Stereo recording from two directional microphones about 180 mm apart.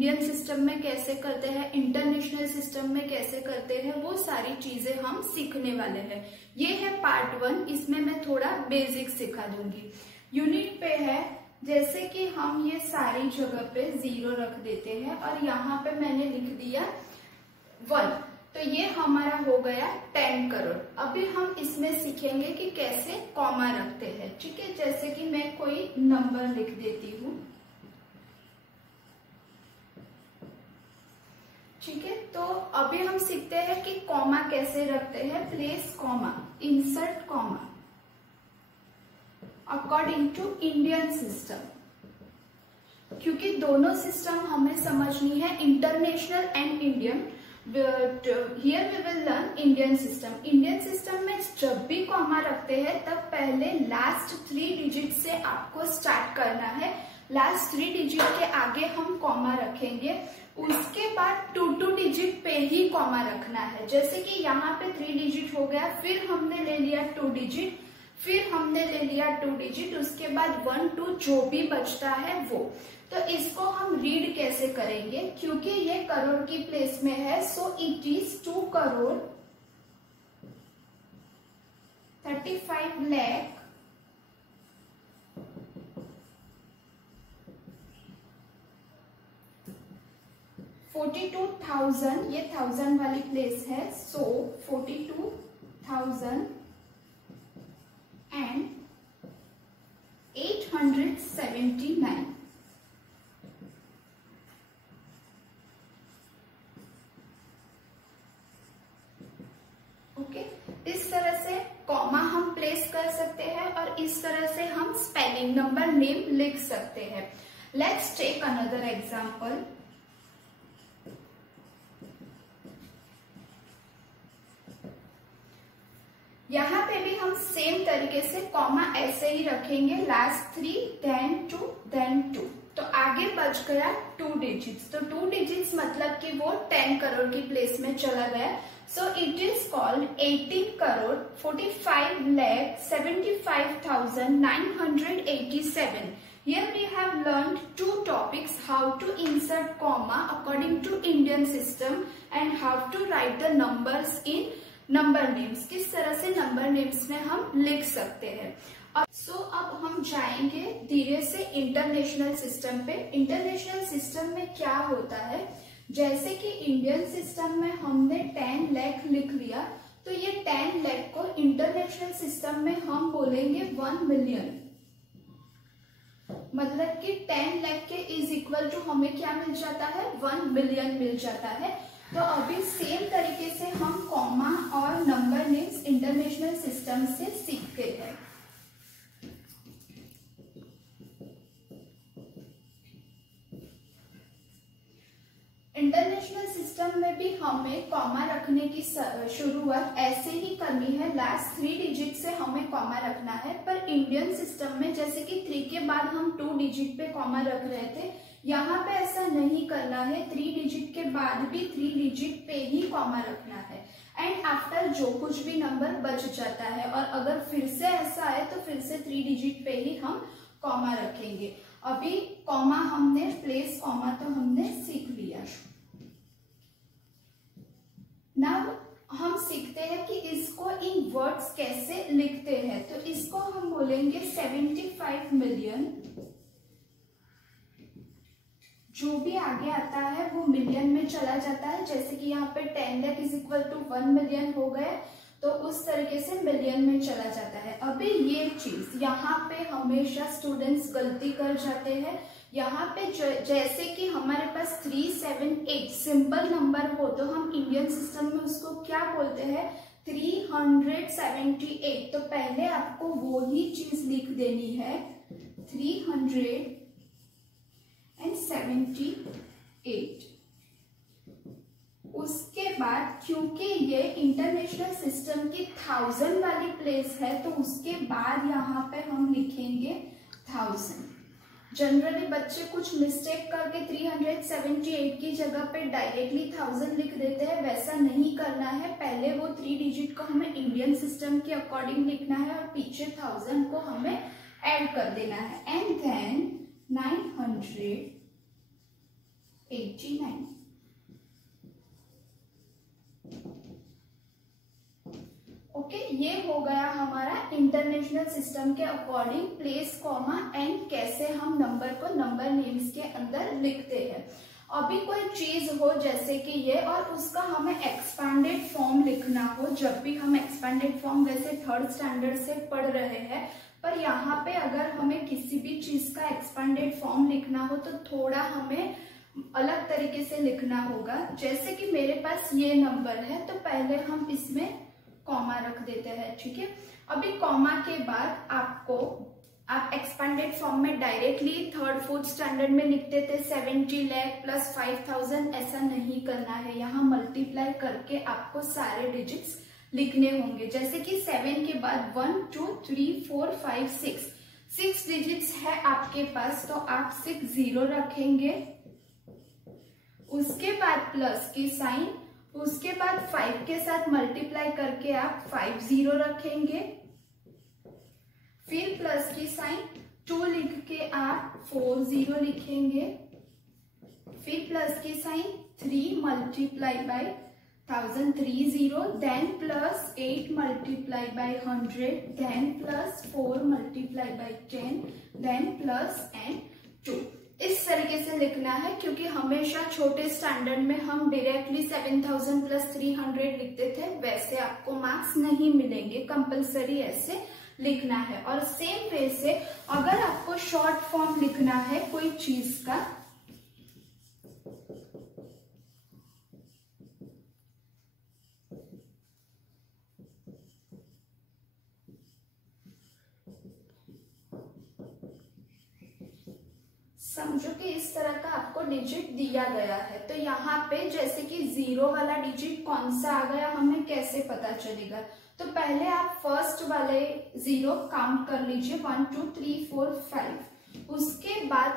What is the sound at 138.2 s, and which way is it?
A woman's voice, centre (ahead or behind).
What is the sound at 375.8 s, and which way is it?
A woman's voice, centre (ahead or behind).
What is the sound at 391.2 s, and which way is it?
A woman's voice, 15° right (ahead or behind).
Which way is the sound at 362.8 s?
Centre (ahead or behind).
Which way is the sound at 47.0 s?
Centre (ahead or behind).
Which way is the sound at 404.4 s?
Centre (ahead or behind).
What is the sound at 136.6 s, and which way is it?
A woman's voice, 15° right (ahead or behind).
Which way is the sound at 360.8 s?
Centre (ahead or behind).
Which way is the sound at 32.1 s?
15° right (ahead or behind).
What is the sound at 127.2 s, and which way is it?
A woman's voice, centre (ahead or behind).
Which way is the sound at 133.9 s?
Centre (ahead or behind).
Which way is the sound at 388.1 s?
15° right (ahead or behind).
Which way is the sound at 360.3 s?
Centre (ahead or behind).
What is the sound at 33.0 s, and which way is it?
A woman's voice, 15° right (ahead or behind).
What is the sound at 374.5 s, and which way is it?
A woman's voice, 15° right (ahead or behind).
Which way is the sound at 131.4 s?
Centre (ahead or behind).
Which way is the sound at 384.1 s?
15° right (ahead or behind).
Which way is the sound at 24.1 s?
Centre (ahead or behind).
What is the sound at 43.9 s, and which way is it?
A woman's voice, 15° right (ahead or behind).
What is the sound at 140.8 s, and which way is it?
A woman's voice, centre (ahead or behind).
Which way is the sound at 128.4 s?
15° right (ahead or behind).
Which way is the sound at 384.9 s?
15° right (ahead or behind).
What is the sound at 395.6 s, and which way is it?
A woman's voice, 5° right (ahead or behind).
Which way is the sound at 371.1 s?
Centre (ahead or behind).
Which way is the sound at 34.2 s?
Centre (ahead or behind).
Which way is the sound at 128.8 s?
Centre (ahead or behind).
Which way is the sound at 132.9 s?
20° right (ahead or behind).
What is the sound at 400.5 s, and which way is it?
A woman's voice, centre (ahead or behind).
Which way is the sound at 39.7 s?
Centre (ahead or behind).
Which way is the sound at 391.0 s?
Centre (ahead or behind).